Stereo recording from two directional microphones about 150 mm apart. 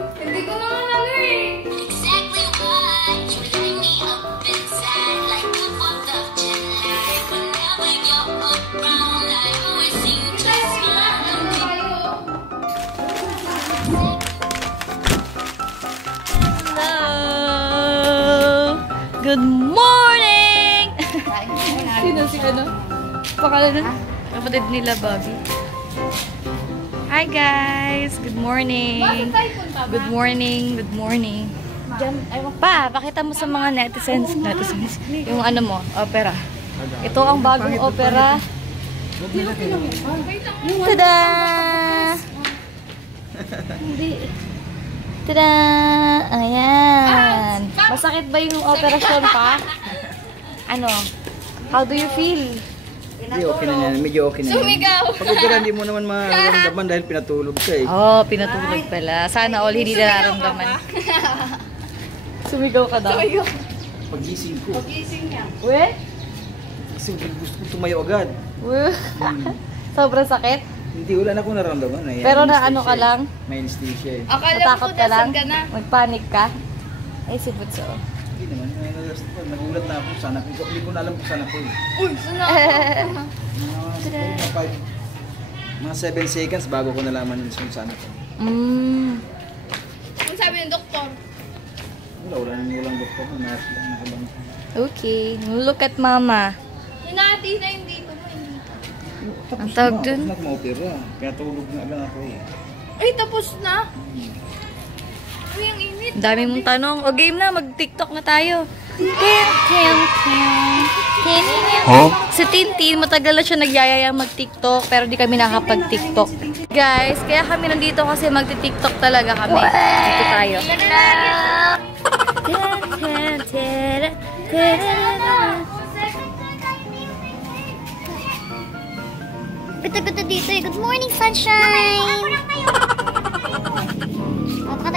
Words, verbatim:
Hindi ko naman ano eh. Exactly why you light me up inside like the fourth of July. Whenever you're around, I always seem to smile. Hello! Good morning! Sino si ano? Pakala na? Kapatid nila, Bobby. Hi guys! Good morning! Good morning! Good morning! Pa, pakita mo sa mga netizens, netizens yung ano mo, opera. Ito ang bagong opera. Tada! Tada! Ayan! Masakit ba yung operasyon pa? Ano? How do you feel? Hindi, okay na yan. Medyo okay na yan. Sumigaw! Pag-opera, hindi mo naman mararamdaman dahil pinatulog ka eh. Oo, oh, pinatulog pala. Sana all hindi nararamdaman. Sumigaw ka daw. Sumigaw. Pag-gising ko. Pag-gising niya. Uwe? Kasi gusto ko tumayo agad. Uwe? Hmm. Sobrang sakit? Hindi, wala na akong nararamdaman. Ayan. Pero na ano ka lang? May anesthesia eh. Natakot ka lang? Magpanik ka? Ay, si Butso. Hindi naman. Nagulat na ako. Sana ko. Hindi ko na alam kung sana ko eh. Uy! Sana ako! Mga seven seconds bago ko nalaman yung sana ko. Mm. Kung sabi ng doktor? Wala. Wala nang walang doktor. Nurse lang nakabang. Okay. Look at mama. Hinati na yung dito mo. Ang tawag dun? Tapos na ako ma-opera. Kaya tulog na lang ako eh. Ay, tapos na? Uy, ang init. Dami mong tanong. O game na, mag-tiktok na tayo. Huh? Si Tintin, matagal na siya nagyayayang mag-tiktok, pero di kami nakapag-tiktok. Guys, kaya kami nandito kasi mag-tiktok talaga kami. Dito tayo. Guto-guto dito eh. Good morning, sunshine!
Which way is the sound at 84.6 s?
25° right (ahead or behind).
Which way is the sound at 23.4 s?
30° right (ahead or behind).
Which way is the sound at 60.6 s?
85° left.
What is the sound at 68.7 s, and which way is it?
A woman's voice, 30° right (ahead or behind).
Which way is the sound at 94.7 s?
25° right (ahead or behind).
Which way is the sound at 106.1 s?
Centre (ahead or behind).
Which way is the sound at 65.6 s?
50° right (ahead or behind).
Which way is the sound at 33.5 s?
15° left (ahead or behind).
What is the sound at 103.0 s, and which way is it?
Speech, 50° left (ahead or behind).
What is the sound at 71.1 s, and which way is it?
A man's voice, 5° left (ahead or behind).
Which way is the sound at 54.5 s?
80° left.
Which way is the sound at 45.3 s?
30° right (ahead or behind).